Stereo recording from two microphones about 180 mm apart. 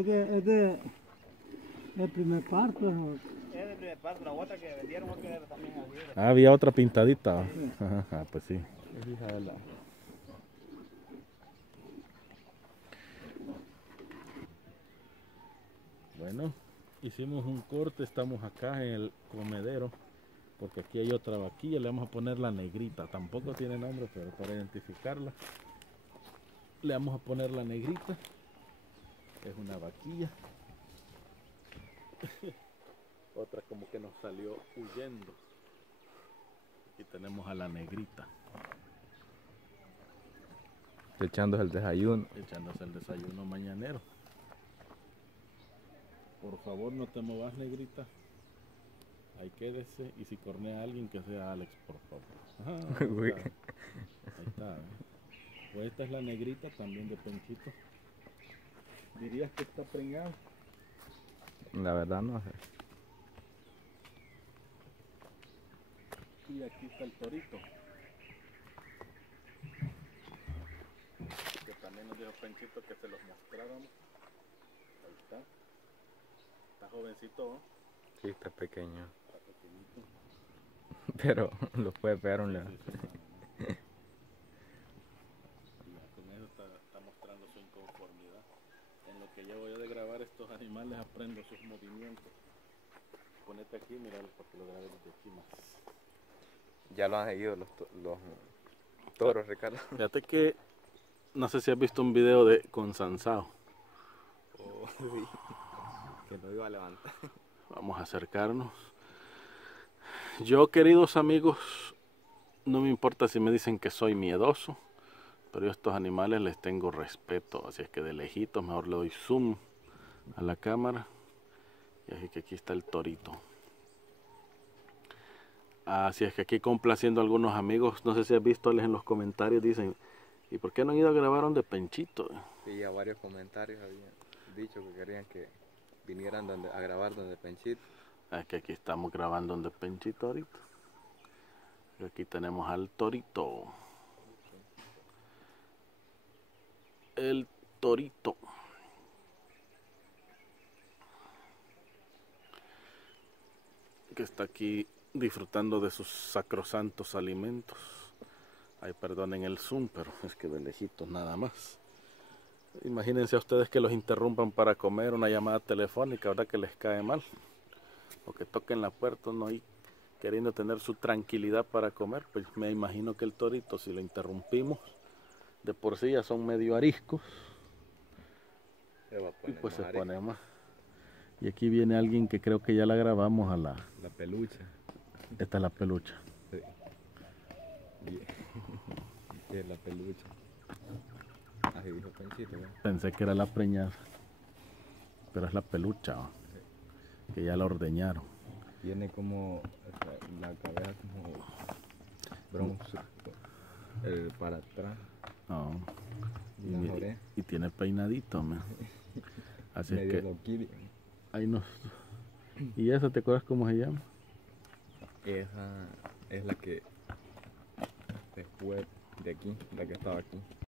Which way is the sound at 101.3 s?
5° right (ahead or behind).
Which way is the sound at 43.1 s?
10° right (ahead or behind).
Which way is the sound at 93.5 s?
5° right (ahead or behind).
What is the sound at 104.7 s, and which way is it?
Speech, 40° right (ahead or behind).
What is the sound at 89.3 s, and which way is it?
Speech, 35° right (ahead or behind).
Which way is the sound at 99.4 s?
Centre (ahead or behind).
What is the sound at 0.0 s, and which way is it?
Speech, 60° right (ahead or behind).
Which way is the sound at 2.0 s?
50° right (ahead or behind).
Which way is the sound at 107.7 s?
5° right (ahead or behind).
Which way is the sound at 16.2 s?
25° right (ahead or behind).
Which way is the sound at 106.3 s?
35° right (ahead or behind).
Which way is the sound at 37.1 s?
5° left (ahead or behind).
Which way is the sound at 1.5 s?
55° right (ahead or behind).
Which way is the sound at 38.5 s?
5° right (ahead or behind).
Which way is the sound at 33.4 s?
10° right (ahead or behind).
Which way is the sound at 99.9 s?
25° right (ahead or behind).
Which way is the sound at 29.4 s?
15° right (ahead or behind).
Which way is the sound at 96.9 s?
5° right (ahead or behind).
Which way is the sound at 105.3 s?
10° right (ahead or behind).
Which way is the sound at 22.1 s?
30° right (ahead or behind).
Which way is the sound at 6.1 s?
25° right (ahead or behind).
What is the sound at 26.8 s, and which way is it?
Speech, 25° right (ahead or behind).